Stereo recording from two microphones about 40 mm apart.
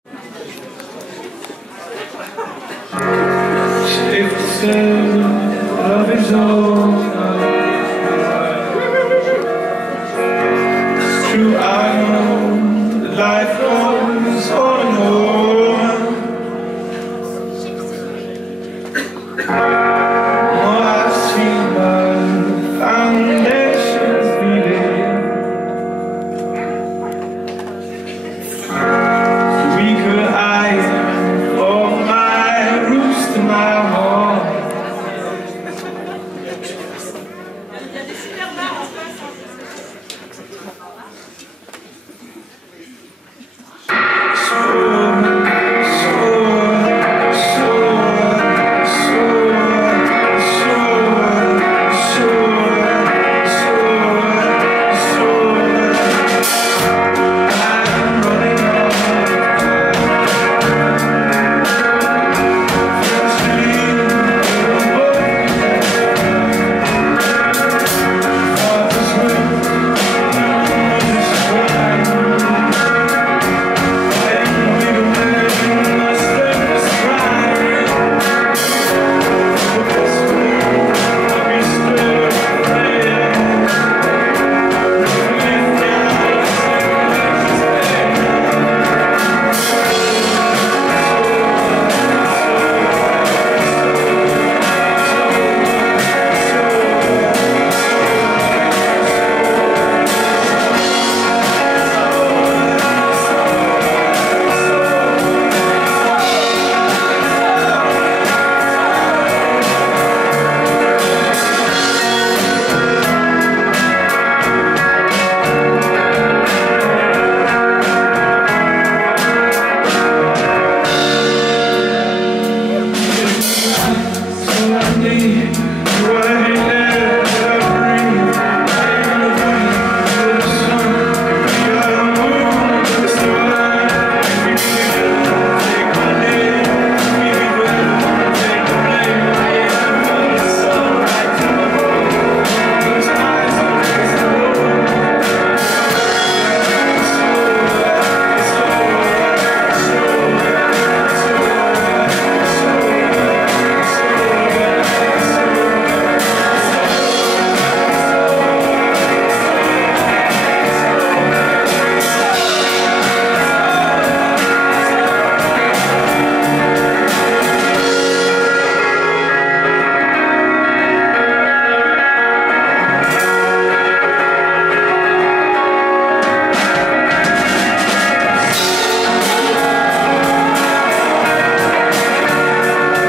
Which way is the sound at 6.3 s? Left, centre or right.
Centre.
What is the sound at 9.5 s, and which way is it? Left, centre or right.
Music, centre.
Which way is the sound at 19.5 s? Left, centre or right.
Centre.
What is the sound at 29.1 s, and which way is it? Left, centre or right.
Music, centre.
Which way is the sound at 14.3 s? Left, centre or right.
Centre.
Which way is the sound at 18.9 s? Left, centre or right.
Left.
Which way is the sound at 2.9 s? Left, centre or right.
Centre.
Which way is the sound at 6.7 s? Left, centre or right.
Centre.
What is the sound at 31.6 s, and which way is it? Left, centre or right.
Music, centre.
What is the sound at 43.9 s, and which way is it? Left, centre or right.
Music, centre.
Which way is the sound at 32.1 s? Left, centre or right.
Centre.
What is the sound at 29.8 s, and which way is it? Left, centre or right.
Music, centre.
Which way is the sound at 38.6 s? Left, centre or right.
Centre.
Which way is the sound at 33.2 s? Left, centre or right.
Centre.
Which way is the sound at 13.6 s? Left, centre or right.
Centre.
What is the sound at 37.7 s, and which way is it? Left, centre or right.
Chatter, centre.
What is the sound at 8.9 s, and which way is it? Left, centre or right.
Music, centre.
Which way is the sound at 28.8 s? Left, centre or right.
Centre.